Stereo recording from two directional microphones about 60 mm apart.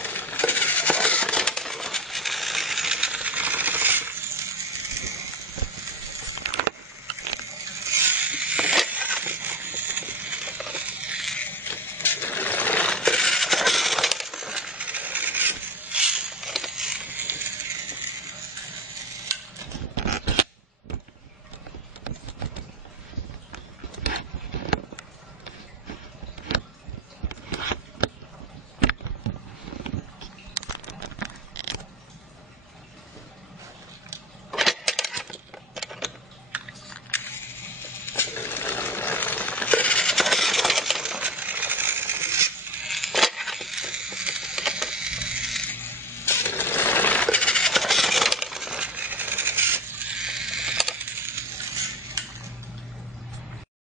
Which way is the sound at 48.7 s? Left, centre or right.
Right.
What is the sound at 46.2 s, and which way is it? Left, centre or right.
Coin, left.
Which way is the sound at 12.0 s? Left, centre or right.
Left.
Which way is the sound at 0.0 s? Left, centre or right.
Left.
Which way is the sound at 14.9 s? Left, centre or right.
Right.